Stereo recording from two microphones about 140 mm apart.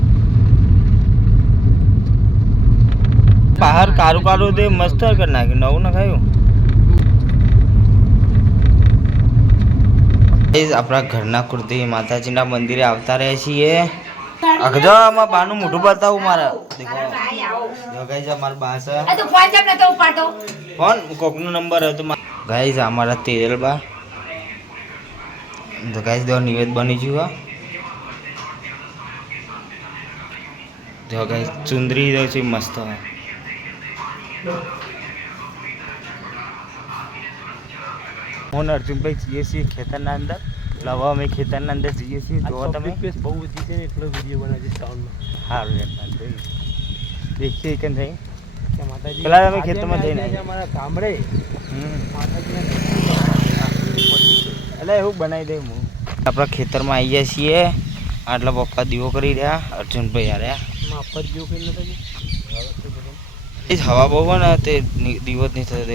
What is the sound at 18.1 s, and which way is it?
A man's voice, 20° right (ahead or behind).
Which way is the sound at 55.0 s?
10° right (ahead or behind).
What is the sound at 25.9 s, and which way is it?
Speech, 5° left (ahead or behind).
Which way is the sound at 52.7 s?
90° left.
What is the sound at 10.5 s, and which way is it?
A man's voice, centre (ahead or behind).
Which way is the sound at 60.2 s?
Centre (ahead or behind).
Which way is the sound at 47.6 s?
15° left (ahead or behind).